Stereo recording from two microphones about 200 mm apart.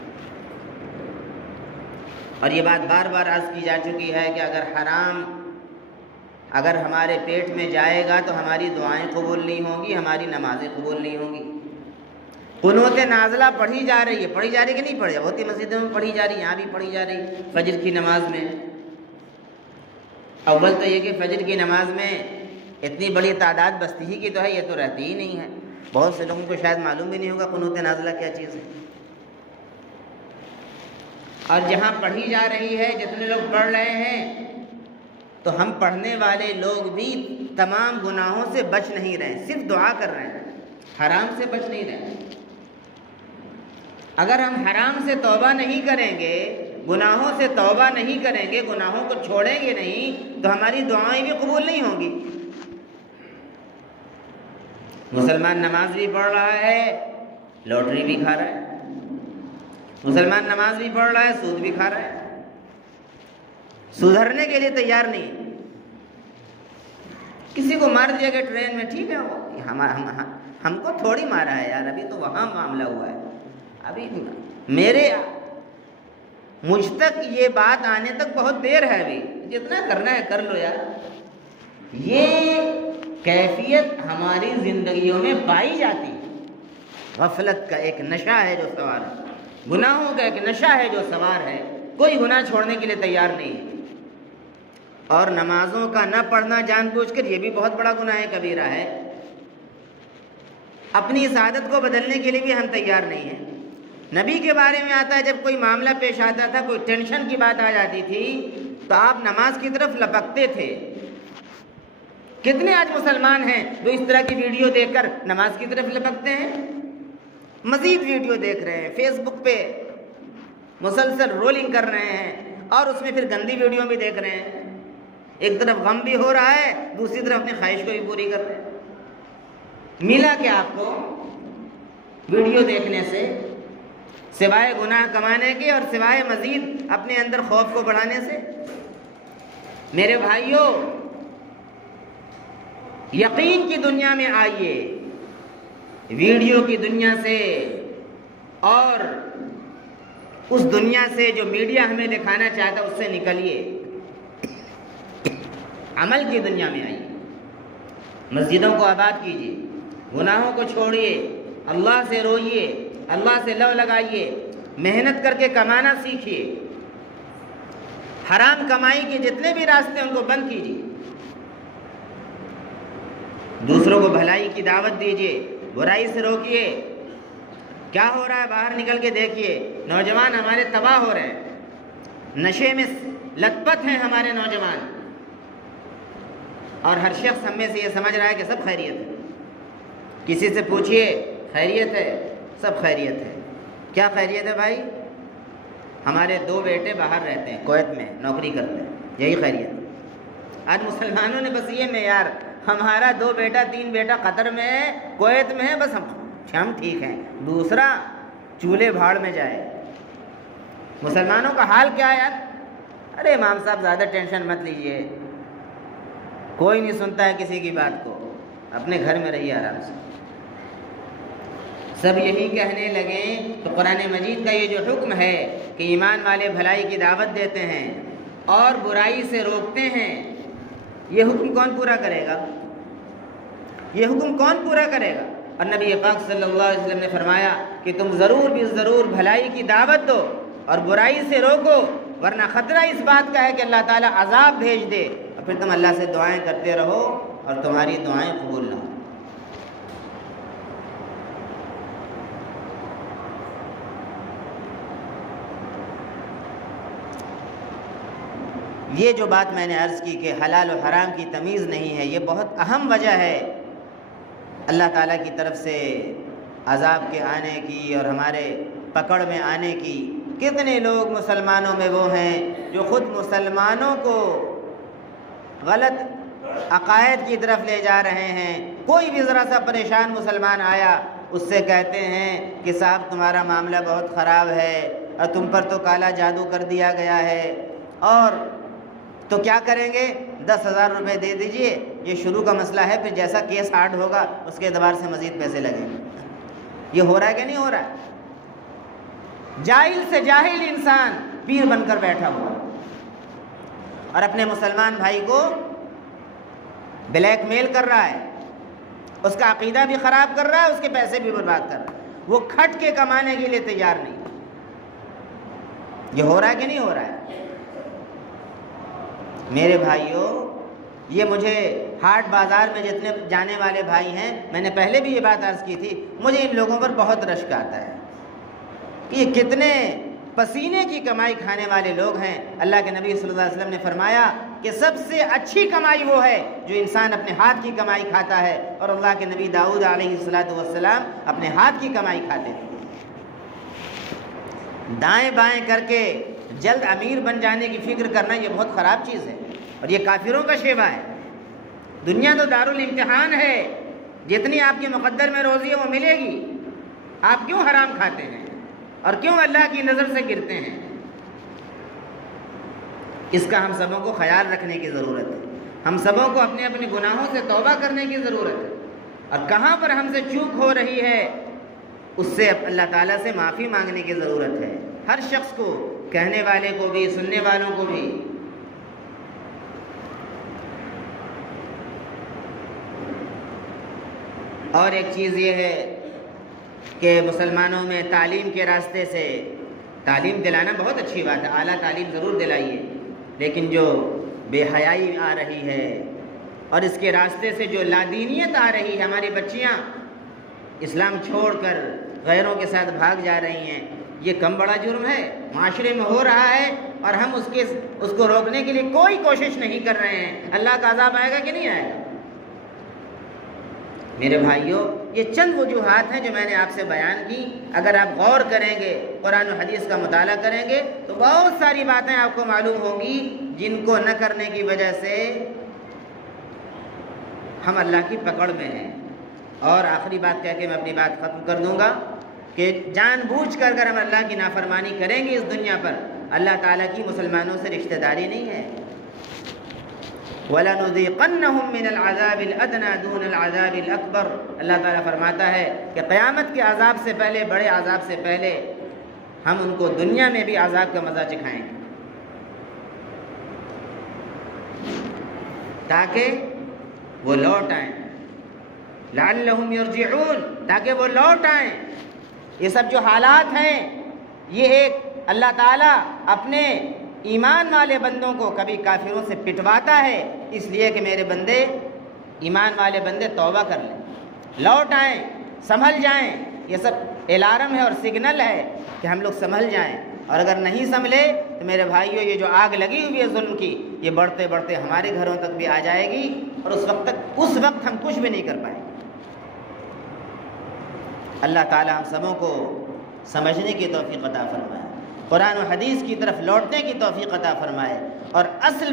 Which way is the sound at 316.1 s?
60° right (ahead or behind).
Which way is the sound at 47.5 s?
55° right (ahead or behind).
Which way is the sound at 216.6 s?
65° right (ahead or behind).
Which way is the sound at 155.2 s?
55° right (ahead or behind).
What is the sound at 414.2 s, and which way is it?
A man's voice, 55° right (ahead or behind).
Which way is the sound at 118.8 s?
55° right (ahead or behind).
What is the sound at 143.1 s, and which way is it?
A man's voice, 50° right (ahead or behind).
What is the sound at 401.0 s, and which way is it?
A woman's voice, 50° right (ahead or behind).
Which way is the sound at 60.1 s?
50° right (ahead or behind).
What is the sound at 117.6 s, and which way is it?
A man's voice, 60° right (ahead or behind).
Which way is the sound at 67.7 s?
55° right (ahead or behind).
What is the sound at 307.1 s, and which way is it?
A man's voice, 55° right (ahead or behind).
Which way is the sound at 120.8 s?
50° right (ahead or behind).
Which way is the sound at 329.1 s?
60° right (ahead or behind).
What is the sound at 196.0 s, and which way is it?
A man's voice, 50° right (ahead or behind).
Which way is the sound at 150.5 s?
55° right (ahead or behind).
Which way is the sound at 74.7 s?
55° right (ahead or behind).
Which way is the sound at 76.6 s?
55° right (ahead or behind).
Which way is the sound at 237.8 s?
50° right (ahead or behind).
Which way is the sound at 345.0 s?
65° right (ahead or behind).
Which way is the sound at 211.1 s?
50° right (ahead or behind).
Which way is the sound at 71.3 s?
65° right (ahead or behind).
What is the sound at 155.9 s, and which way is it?
A man's voice, 50° right (ahead or behind).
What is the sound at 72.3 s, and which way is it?
A man's voice, 60° right (ahead or behind).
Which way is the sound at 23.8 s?
60° right (ahead or behind).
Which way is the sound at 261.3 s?
60° right (ahead or behind).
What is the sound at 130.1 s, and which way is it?
A man's voice, 45° right (ahead or behind).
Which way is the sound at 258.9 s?
60° right (ahead or behind).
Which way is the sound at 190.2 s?
55° right (ahead or behind).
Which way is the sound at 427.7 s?
60° right (ahead or behind).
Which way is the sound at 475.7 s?
60° right (ahead or behind).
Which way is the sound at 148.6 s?
45° right (ahead or behind).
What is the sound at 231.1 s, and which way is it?
Speech, 55° right (ahead or behind).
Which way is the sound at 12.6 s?
55° right (ahead or behind).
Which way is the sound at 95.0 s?
55° right (ahead or behind).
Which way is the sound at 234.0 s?
60° right (ahead or behind).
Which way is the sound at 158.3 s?
45° right (ahead or behind).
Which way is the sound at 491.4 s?
60° right (ahead or behind).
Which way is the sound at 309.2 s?
55° right (ahead or behind).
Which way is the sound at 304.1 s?
60° right (ahead or behind).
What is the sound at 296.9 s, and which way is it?
A man's voice, 60° right (ahead or behind).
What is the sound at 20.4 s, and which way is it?
A man's voice, 45° right (ahead or behind).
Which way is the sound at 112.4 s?
50° right (ahead or behind).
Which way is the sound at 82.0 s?
45° right (ahead or behind).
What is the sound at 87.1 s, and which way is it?
A man's voice, 60° right (ahead or behind).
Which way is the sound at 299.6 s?
55° right (ahead or behind).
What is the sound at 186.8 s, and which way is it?
A man's voice, 50° right (ahead or behind).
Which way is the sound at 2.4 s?
50° right (ahead or behind).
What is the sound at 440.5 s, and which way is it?
A man's voice, 60° right (ahead or behind).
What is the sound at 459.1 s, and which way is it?
A man's voice, 50° right (ahead or behind).